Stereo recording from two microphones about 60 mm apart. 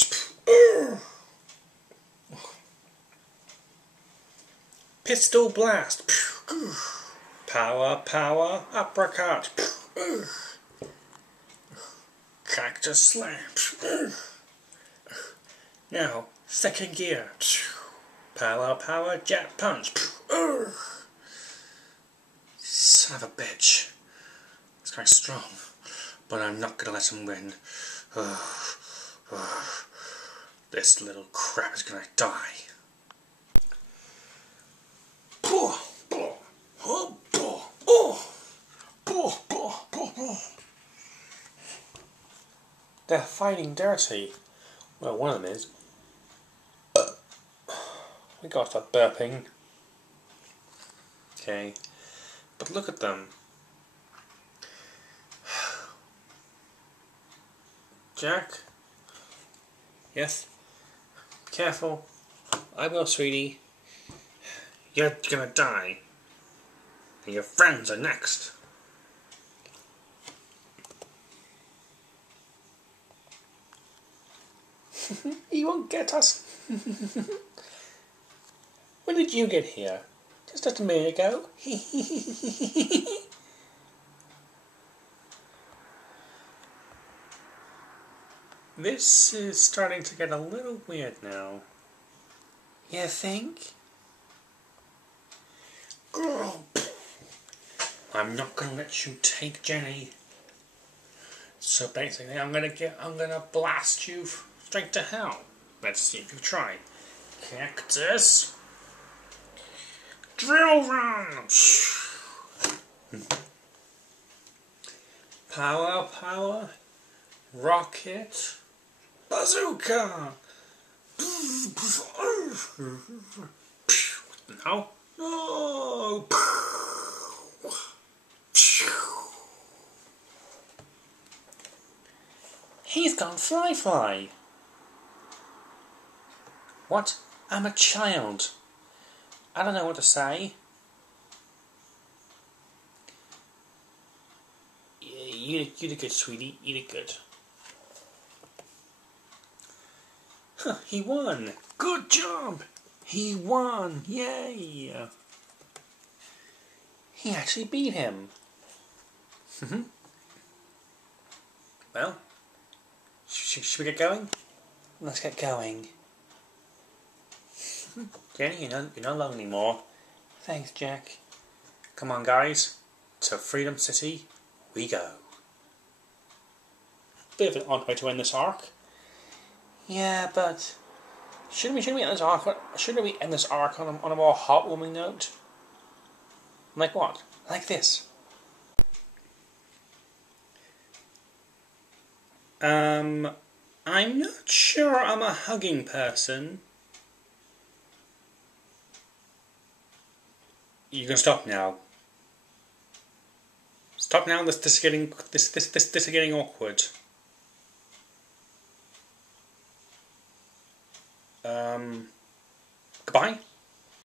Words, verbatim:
Pistol blast. Power, power, uppercut. Cactus slam. Now, second gear. Power, power, jet punch. Son of a bitch. This guy's strong, but I'm not gonna let him win. This little crap is gonna die. They're fighting dirty. Well, one of them is. We gotta stop burping. Okay. But look at them. Jack? Yes? Careful. I will, sweetie. You're gonna die. And your friends are next. You won't get us. When did you get here? Just a minute ago. This is starting to get a little weird now. You think? Girl, I'm not gonna let you take Jenny. So basically, I'm gonna get, I'm gonna blast you straight to hell. Let's see if you try. Cactus. Drill run. Power, power. Rocket. Bazooka. No. No. He's gone fly fly. What? I'm a child. I don't know what to say. You, you did good, sweetie. You did good. Huh, he won. Good job. He won. Yay. He actually beat him. Mm-hmm. Well, sh should we get going? Let's get going. Jenny, you're not, you're not alone anymore. Thanks, Jack. Come on, guys. To Freedom City we go. Bit of an odd way to end this arc. Yeah, but shouldn't we? Shouldn't we end this arc? Shouldn't we end this arc on a, on a more heartwarming note? Like what? Like this. Um, I'm not sure I'm a hugging person. You can stop now. Stop now. This this is getting this this this this is getting awkward. Um. Goodbye.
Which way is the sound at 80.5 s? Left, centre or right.
Centre.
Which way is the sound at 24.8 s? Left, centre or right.
Centre.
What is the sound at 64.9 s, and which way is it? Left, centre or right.
Speech, centre.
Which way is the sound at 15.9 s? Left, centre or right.
Centre.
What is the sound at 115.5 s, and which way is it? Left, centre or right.
Speech, centre.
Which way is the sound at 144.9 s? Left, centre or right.
Right.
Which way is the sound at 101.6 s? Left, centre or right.
Centre.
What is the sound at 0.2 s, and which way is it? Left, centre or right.
Throat clearing, centre.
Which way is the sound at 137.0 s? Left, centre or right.
Centre.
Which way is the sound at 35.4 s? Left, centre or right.
Centre.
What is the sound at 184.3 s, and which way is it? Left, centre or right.
Speech, centre.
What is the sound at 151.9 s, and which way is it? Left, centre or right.
Speech, right.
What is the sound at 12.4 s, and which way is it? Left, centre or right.
Speech, centre.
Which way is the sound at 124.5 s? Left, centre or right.
Centre.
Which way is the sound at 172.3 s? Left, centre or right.
Centre.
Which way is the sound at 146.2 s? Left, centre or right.
Right.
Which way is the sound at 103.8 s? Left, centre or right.
Centre.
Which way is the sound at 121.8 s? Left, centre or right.
Centre.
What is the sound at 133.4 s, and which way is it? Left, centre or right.
Speech, centre.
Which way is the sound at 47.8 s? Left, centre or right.
Centre.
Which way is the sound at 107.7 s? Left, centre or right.
Centre.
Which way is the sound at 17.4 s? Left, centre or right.
Centre.